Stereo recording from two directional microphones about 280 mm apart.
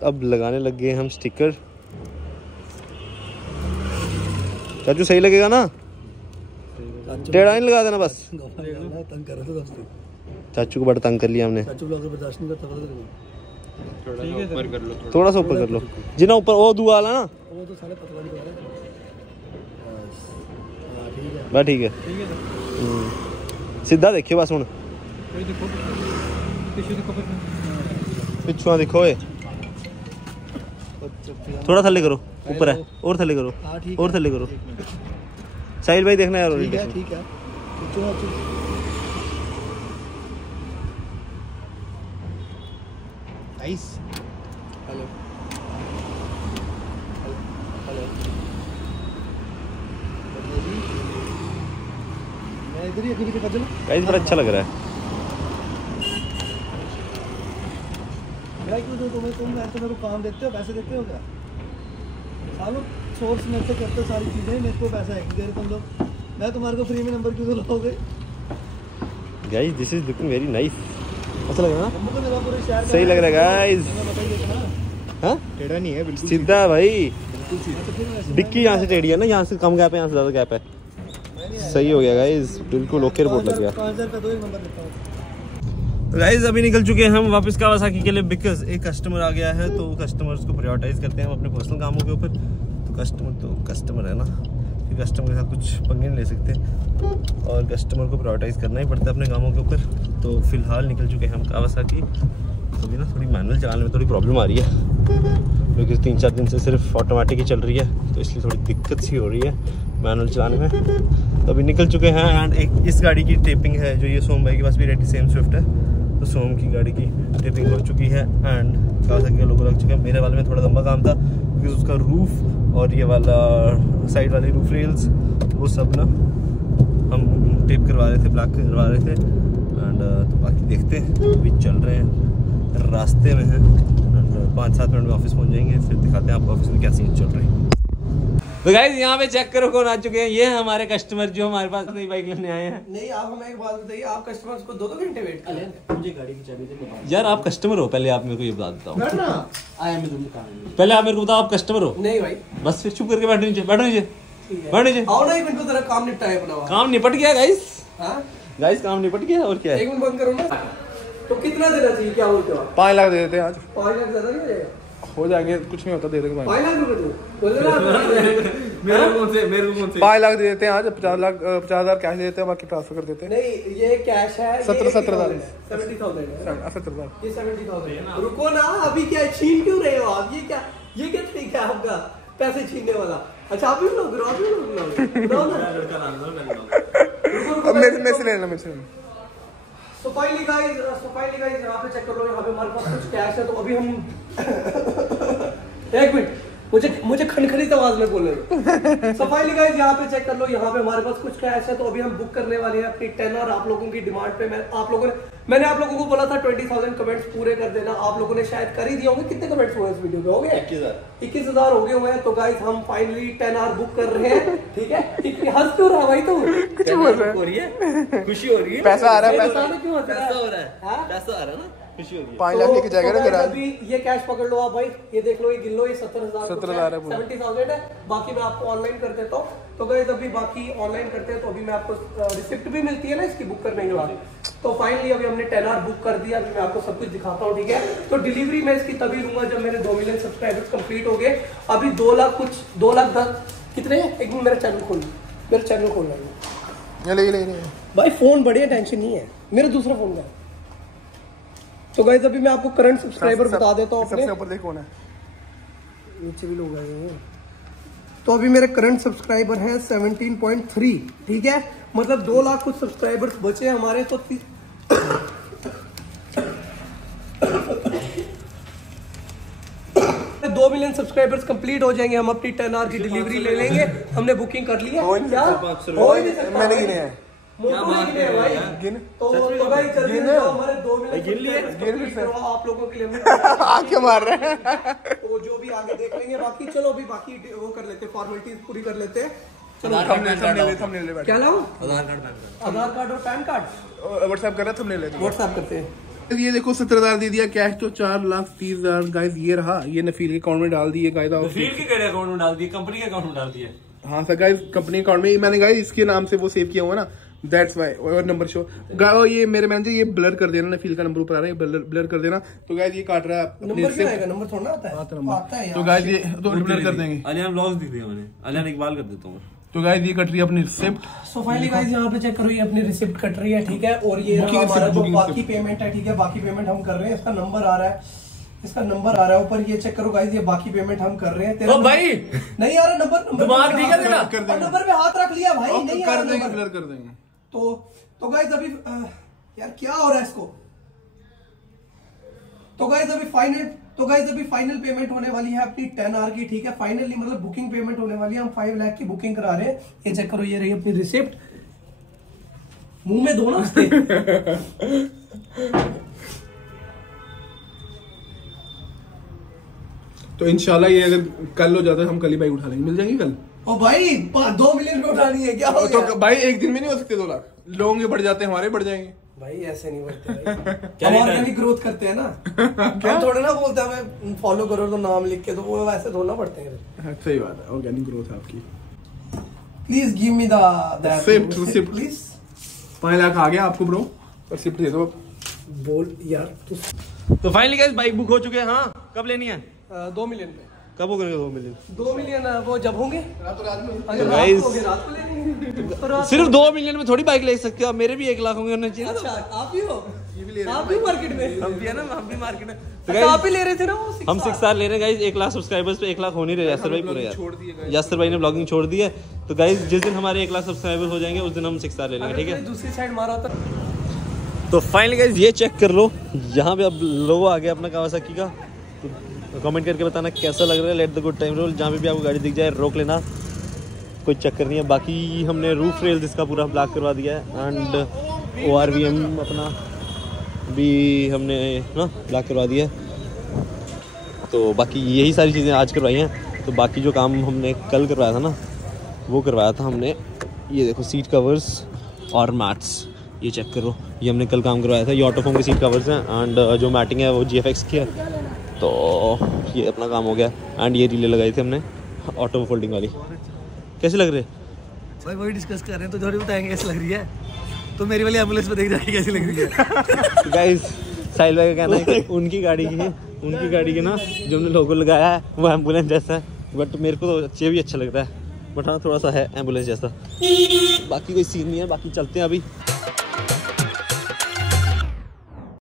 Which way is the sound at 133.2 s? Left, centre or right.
Centre.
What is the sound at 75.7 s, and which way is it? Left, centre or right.
A man's voice, centre.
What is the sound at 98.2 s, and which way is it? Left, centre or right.
Speech, centre.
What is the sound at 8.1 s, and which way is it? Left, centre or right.
A man's voice, centre.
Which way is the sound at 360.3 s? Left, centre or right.
Centre.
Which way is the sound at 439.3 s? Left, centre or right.
Left.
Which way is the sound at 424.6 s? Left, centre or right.
Centre.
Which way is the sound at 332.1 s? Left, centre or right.
Right.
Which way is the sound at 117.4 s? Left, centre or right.
Centre.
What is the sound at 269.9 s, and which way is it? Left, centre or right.
A man's voice, centre.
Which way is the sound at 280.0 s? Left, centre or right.
Centre.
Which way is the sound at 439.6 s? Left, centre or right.
Centre.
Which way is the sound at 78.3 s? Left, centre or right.
Centre.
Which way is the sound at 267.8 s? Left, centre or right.
Centre.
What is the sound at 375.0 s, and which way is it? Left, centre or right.
A man's voice, centre.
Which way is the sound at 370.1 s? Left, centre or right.
Centre.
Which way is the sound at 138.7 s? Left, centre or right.
Centre.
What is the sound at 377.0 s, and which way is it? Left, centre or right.
A man's voice, centre.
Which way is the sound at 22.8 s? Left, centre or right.
Centre.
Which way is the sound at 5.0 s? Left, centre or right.
Left.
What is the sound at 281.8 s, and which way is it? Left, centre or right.
A man's voice, centre.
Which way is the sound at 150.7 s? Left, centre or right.
Centre.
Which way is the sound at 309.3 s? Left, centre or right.
Centre.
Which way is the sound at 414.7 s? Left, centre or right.
Centre.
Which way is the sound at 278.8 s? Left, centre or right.
Centre.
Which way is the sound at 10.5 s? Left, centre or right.
Left.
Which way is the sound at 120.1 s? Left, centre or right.
Centre.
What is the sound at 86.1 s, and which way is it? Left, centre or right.
A man's voice, centre.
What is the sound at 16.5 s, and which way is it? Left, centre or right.
Speech, left.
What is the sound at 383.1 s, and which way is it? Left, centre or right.
A man's voice, centre.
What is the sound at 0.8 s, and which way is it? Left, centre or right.
Speech, left.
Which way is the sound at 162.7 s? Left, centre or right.
Centre.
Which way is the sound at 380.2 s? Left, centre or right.
Right.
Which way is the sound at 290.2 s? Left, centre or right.
Right.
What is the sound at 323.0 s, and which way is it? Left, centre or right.
A man's voice, centre.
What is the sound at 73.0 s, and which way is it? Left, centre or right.
Speech, centre.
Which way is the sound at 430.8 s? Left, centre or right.
Centre.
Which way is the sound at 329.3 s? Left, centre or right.
Centre.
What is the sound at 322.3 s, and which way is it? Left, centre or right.
A man's voice, right.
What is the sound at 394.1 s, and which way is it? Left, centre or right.
A man's voice, centre.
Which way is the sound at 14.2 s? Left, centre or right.
Centre.